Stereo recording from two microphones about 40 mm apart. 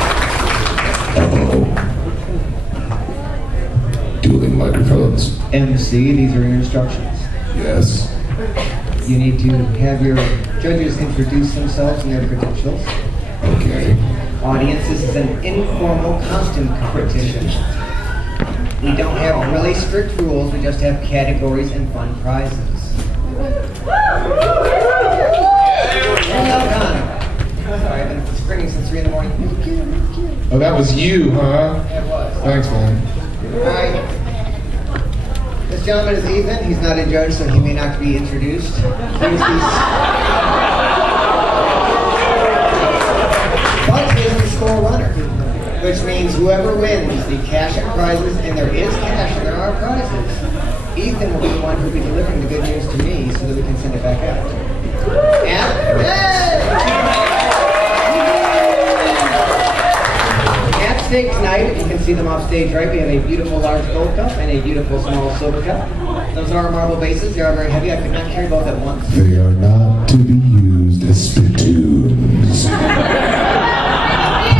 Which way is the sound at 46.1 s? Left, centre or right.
Centre.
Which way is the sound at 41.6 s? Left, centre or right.
Centre.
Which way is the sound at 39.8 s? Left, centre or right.
Centre.